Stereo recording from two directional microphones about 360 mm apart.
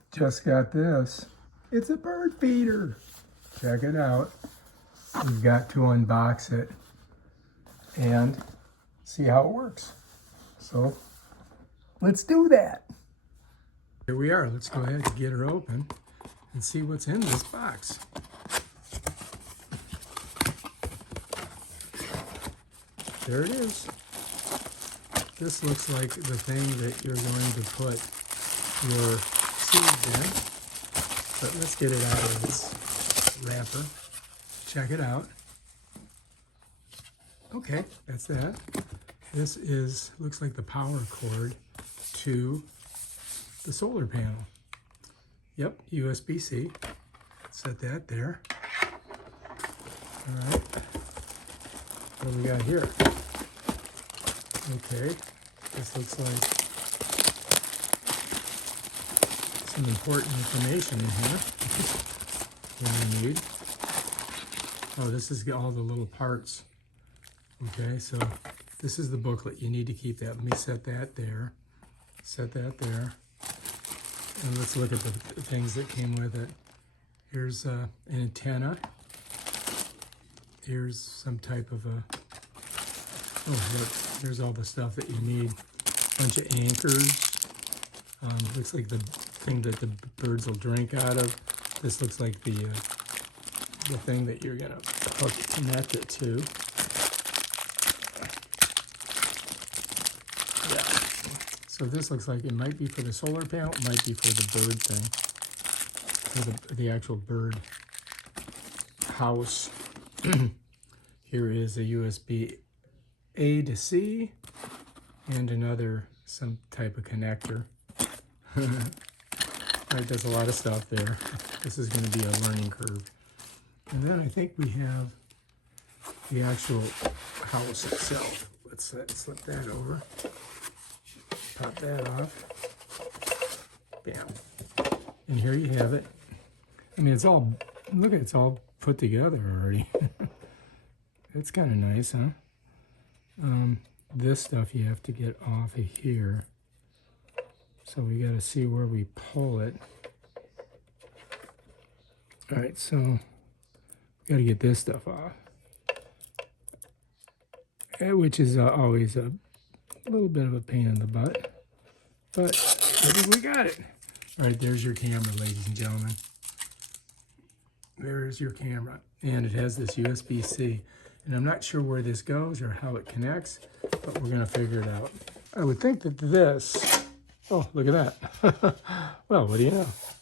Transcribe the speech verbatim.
Just got this. It's a bird feeder. Check it out. We've got to unbox it and see how it works. So let's do that. Here we are. Let's go ahead and get her open and see what's in this box. There it is. This looks like the thing that you're going to put your seeds in. But let's get it out of its wrapper. Check it out. Okay, that's that. This is, looks like the power cord to the solar panel. Yep, U S B C. Set that there. All right. What do we got here? Okay, this looks like some important information in here that we need. Oh, this is all the little parts. Okay, so this is the booklet. You need to keep that. Let me set that there. Set that there. And let's look at the things that came with it. Here's uh, an antenna. Here's some type of a, oh look, here's all the stuff that you need. A bunch of anchors. Um, looks like the thing that the birds will drink out of. This looks like the, uh, the thing that you're gonna hook, connect it to. Yeah. So this looks like it might be for the solar panel, it might be for the bird thing. For the, the actual bird house. Here is a U S B A to C and another, some type of connector. Right, there's a lot of stuff there. This is going to be a learning curve. And then I think we have the actual house itself. Let's uh, slip that over. Pop that off. Bam. And here you have it. I mean, it's all, look at it, it's all put together already. It's kind of nice, huh? Um, this stuff you have to get off of here. So we got to see where we pull it. All right, so we got to get this stuff off, which is uh, always a little bit of a pain in the butt, but I think we got it. All right, there's your camera, ladies and gentlemen. There's your camera, and it has this U S B C, and I'm not sure where this goes or how it connects, but we're gonna figure it out. I would think that this, oh, look at that. Well, what do you know?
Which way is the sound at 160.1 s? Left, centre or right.
Left.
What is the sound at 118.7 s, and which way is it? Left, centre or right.
Speech, centre.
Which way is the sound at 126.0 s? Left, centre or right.
Centre.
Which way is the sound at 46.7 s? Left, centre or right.
Centre.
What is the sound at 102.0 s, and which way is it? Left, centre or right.
Speech, centre.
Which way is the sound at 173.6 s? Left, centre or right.
Centre.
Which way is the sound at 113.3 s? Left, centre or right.
Centre.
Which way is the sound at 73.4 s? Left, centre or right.
Centre.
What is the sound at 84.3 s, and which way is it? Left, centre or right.
Speech, centre.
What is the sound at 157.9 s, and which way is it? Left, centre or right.
Speech, left.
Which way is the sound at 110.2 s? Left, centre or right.
Centre.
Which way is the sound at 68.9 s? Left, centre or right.
Centre.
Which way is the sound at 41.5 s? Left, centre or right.
Centre.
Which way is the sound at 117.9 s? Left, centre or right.
Centre.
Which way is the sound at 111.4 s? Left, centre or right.
Centre.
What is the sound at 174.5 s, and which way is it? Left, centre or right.
Speech, centre.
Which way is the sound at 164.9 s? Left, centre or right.
Centre.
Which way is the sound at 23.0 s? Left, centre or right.
Centre.